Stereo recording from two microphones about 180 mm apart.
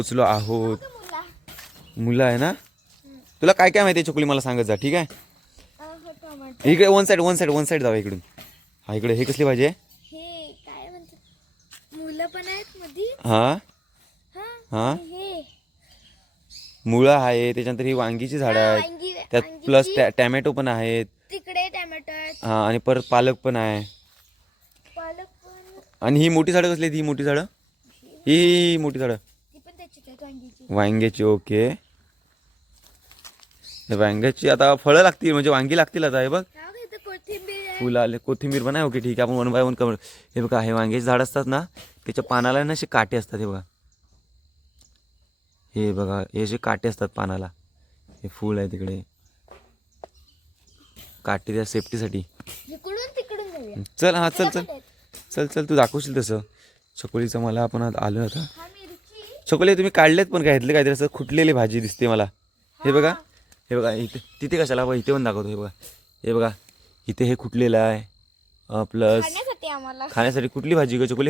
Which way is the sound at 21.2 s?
50° left (ahead or behind).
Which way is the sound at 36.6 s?
60° left (ahead or behind).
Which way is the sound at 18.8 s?
60° left (ahead or behind).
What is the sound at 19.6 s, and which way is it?
Speech, centre (ahead or behind).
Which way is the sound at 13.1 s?
5° right (ahead or behind).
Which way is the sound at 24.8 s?
Centre (ahead or behind).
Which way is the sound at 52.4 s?
50° left (ahead or behind).